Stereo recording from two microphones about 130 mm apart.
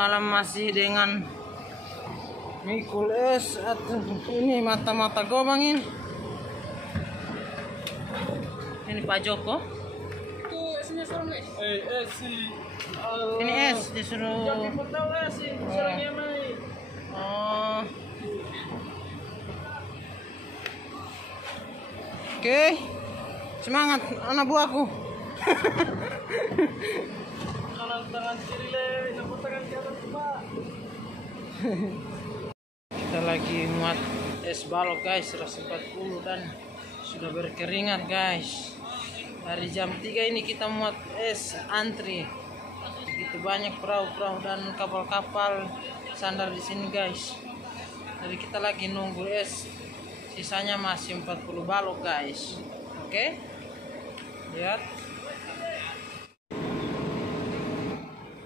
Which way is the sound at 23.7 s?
15° right (ahead or behind).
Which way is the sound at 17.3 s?
5° right (ahead or behind).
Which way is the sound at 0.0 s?
15° right (ahead or behind).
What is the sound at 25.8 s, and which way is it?
Chuckle, 15° right (ahead or behind).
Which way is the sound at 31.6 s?
5° left (ahead or behind).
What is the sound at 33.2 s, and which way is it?
Speech, centre (ahead or behind).